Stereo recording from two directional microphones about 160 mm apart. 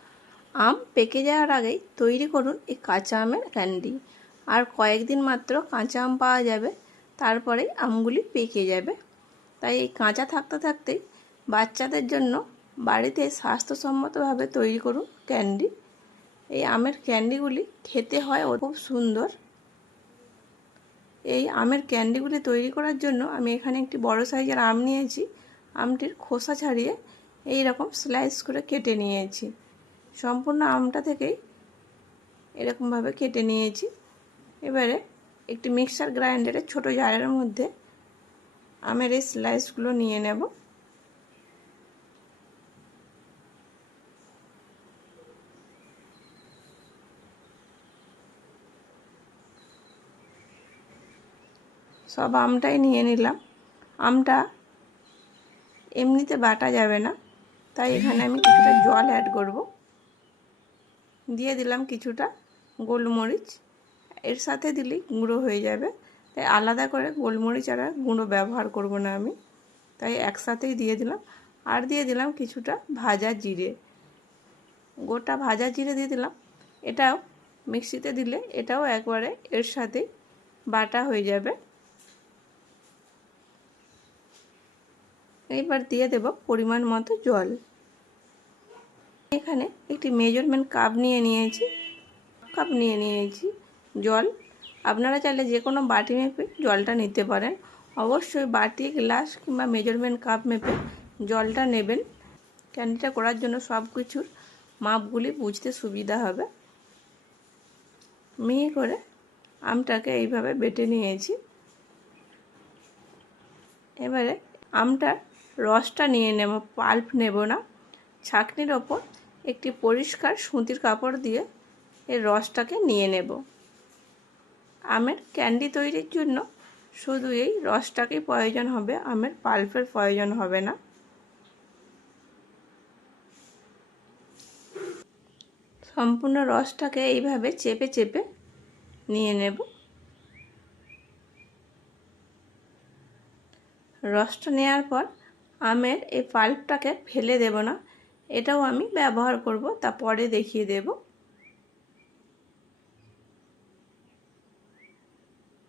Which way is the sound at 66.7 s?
20° left (ahead or behind).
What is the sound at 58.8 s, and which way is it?
A woman's voice, 20° left (ahead or behind).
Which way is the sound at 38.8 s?
25° left (ahead or behind).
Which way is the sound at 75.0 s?
20° left (ahead or behind).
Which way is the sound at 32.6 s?
20° left (ahead or behind).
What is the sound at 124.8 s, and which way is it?
Speech, 15° left (ahead or behind).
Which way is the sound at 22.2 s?
25° left (ahead or behind).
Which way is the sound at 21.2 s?
25° left (ahead or behind).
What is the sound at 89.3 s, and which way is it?
Speech, 20° left (ahead or behind).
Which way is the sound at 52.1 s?
20° left (ahead or behind).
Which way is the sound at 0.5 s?
15° left (ahead or behind).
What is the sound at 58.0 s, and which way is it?
Speech, 15° left (ahead or behind).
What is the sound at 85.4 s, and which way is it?
Speech, 20° left (ahead or behind).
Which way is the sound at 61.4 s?
25° left (ahead or behind).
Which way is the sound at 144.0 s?
15° left (ahead or behind).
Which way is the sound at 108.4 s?
15° left (ahead or behind).